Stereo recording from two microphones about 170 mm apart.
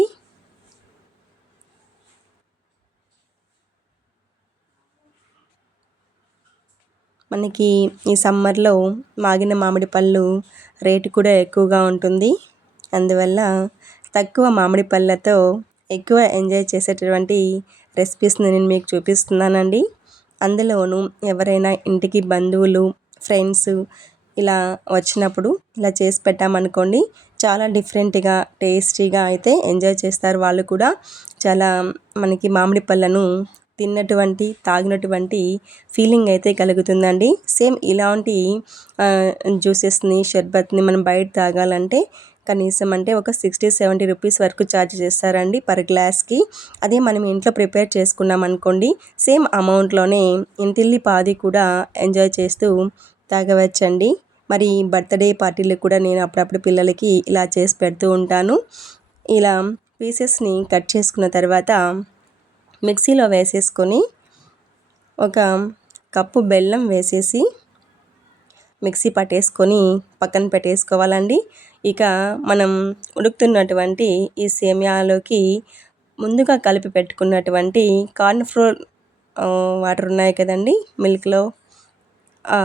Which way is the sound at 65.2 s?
20° right (ahead or behind).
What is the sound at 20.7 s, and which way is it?
A woman's voice, 10° right (ahead or behind).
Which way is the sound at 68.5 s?
15° right (ahead or behind).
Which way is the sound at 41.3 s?
15° right (ahead or behind).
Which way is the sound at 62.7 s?
5° right (ahead or behind).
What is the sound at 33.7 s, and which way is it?
A woman's voice, 20° right (ahead or behind).